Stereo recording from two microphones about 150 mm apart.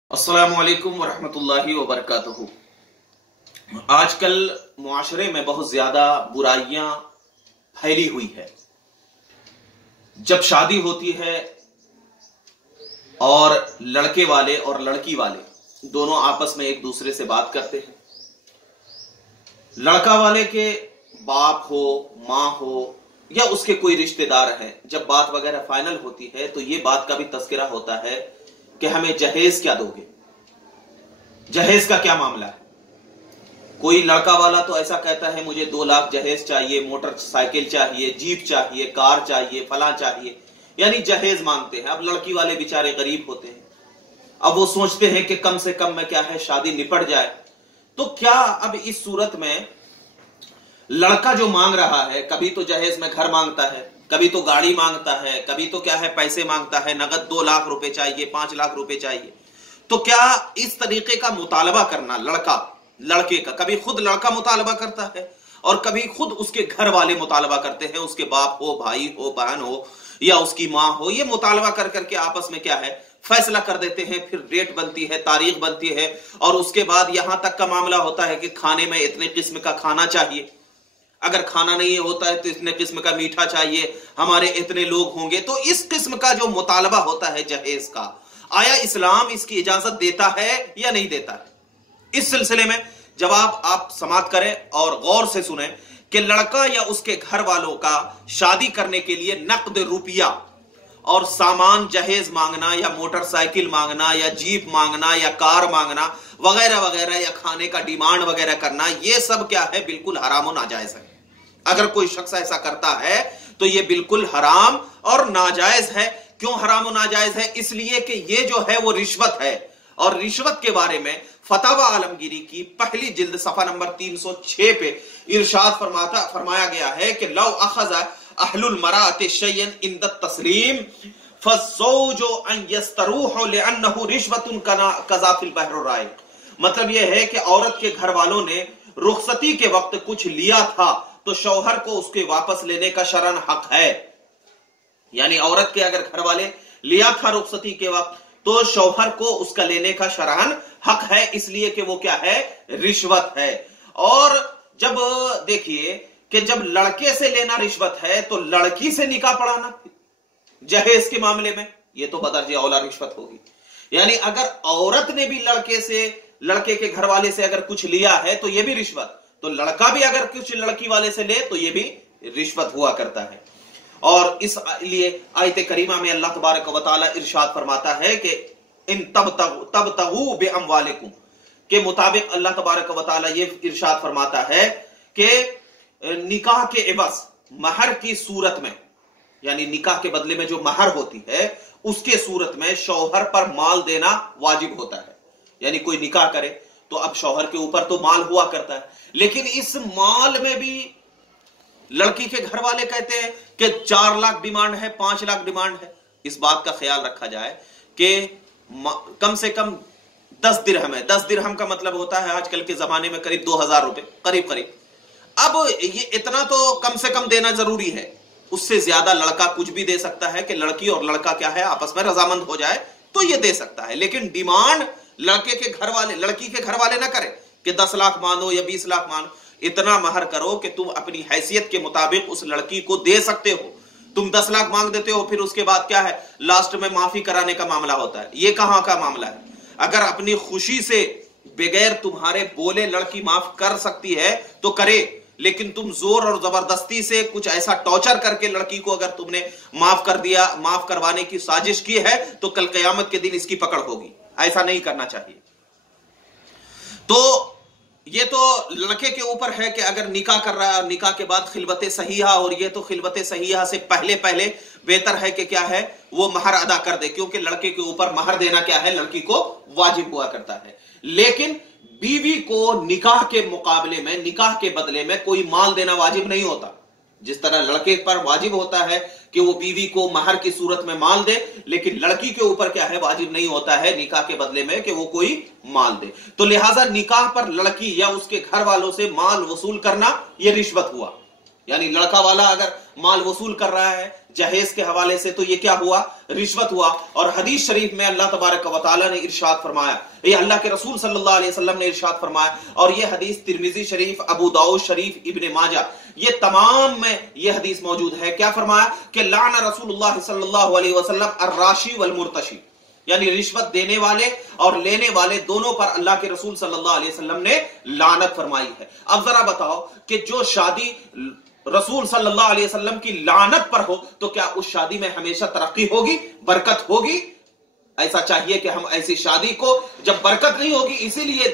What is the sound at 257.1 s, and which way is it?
A man's voice, centre (ahead or behind).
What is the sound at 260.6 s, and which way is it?
Speech, centre (ahead or behind).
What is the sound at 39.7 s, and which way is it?
A man's voice, 45° left (ahead or behind).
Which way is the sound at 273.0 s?
40° left (ahead or behind).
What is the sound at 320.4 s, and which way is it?
A man's voice, 45° left (ahead or behind).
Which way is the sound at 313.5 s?
50° left (ahead or behind).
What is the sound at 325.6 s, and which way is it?
Speech, 15° left (ahead or behind).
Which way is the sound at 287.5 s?
45° left (ahead or behind).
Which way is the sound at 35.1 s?
20° left (ahead or behind).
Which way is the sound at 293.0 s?
50° left (ahead or behind).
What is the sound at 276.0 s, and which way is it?
Speech, 15° left (ahead or behind).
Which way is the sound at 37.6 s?
20° left (ahead or behind).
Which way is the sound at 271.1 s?
40° left (ahead or behind).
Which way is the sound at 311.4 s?
50° left (ahead or behind).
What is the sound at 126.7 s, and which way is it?
A man's voice, 45° left (ahead or behind).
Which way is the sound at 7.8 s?
15° left (ahead or behind).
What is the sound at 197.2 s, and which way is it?
A man's voice, 25° left (ahead or behind).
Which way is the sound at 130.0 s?
50° left (ahead or behind).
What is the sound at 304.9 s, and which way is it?
A man's voice, 50° left (ahead or behind).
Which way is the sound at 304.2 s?
20° left (ahead or behind).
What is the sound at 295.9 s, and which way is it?
A man's voice, 45° left (ahead or behind).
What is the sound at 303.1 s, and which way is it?
A man's voice, 50° left (ahead or behind).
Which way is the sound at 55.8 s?
15° left (ahead or behind).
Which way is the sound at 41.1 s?
40° left (ahead or behind).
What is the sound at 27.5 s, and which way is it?
Speech, 20° left (ahead or behind).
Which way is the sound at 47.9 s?
35° left (ahead or behind).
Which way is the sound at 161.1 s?
20° left (ahead or behind).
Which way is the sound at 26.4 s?
45° left (ahead or behind).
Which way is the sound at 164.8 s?
20° left (ahead or behind).